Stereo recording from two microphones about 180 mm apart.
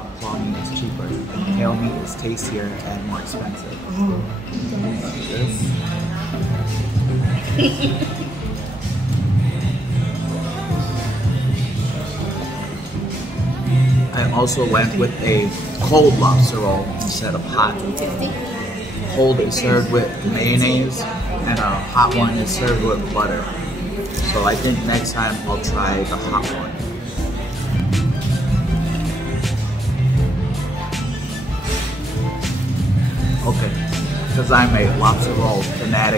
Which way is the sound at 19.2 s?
20° left (ahead or behind).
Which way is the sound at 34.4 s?
15° left (ahead or behind).